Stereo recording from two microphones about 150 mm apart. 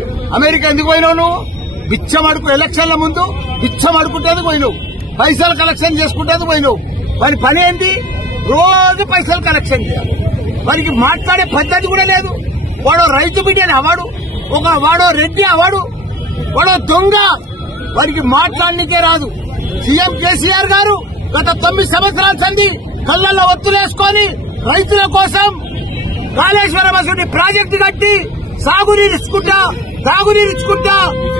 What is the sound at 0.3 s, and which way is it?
Speech, 25° right (ahead or behind).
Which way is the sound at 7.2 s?
25° right (ahead or behind).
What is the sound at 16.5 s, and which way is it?
A man's voice, 25° right (ahead or behind).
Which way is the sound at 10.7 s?
20° right (ahead or behind).